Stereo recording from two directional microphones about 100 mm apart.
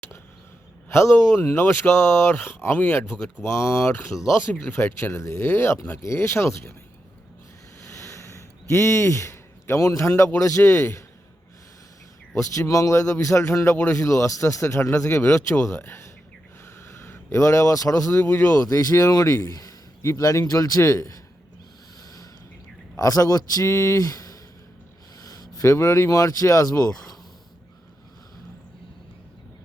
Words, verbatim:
Hello, নমস্কার। আমি advocate Kumar ল simplified চ্যানেলে আপনাকে স্বাগত জানাই। কি কেমন ঠান্ডা পড়েছে? পশ্চিমবাংলায় তো বিশাল ঠান্ডা পড়েছিল, আস্তে আস্তে ঠান্ডা থেকে বেরোচ্ছে বোধ হয়। এবারে আবার সরস্বতী পুজো তেইশে জানুয়ারি, কী প্ল্যানিং চলছে? আশা করছি ফেব্রুয়ারি মার্চে আসবো।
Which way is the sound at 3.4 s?
30° left (ahead or behind).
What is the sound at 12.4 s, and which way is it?
A man's voice, 30° left (ahead or behind).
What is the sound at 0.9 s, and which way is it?
Speech, 25° left (ahead or behind).